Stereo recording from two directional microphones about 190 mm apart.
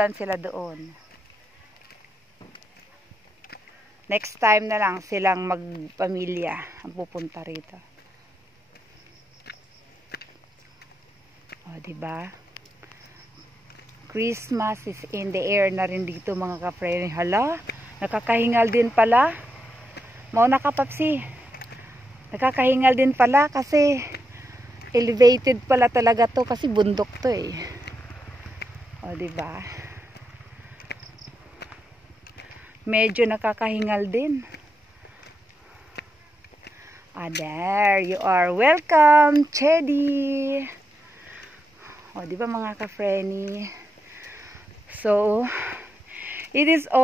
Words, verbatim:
Sila doon. Next time na lang silang magpamilya ang pupunta rito. O, diba? Christmas is in the air na rin dito mga ka-friend. Hala, nakakahingal din pala. Mauna ka, Papsi. Nakakahingal din pala kasi elevated pala talaga to kasi bundok to eh. O, diba? Medyo nakakahingal din. Ah, there you are. Welcome, Chedi. O, diba mga ka-frenny? So, it is all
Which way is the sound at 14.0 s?
15° right (ahead or behind).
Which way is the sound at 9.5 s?
60° left (ahead or behind).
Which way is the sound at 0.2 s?
10° right (ahead or behind).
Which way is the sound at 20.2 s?
10° right (ahead or behind).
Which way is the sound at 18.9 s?
10° right (ahead or behind).